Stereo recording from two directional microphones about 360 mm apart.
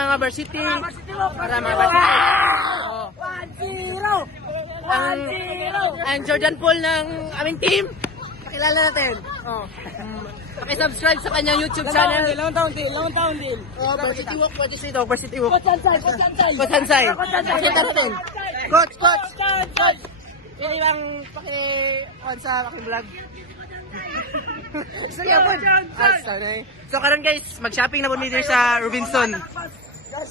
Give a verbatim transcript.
Mga varsity. Para mga varsity. one zero! one zero! Ang Jordan Paul ng aming team. Pakilala natin. Oh. Paki-subscribe sa kanyang YouTube channel. Ilang taon din, ilang taon din. Oh, Varsity Walk, Varsity Walk, Varsity Walk. Coach Hansay, Coach Hansay. Coach Hansay. Pakita natin. Coach, Coach. Coach. Ini lang paki-on sa aking vlog. Sige po. So karon guys, mag-shopping na po dito sa Robinson.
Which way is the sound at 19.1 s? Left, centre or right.
Centre.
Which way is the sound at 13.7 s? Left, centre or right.
Centre.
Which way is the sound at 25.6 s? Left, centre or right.
Right.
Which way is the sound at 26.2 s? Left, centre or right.
Centre.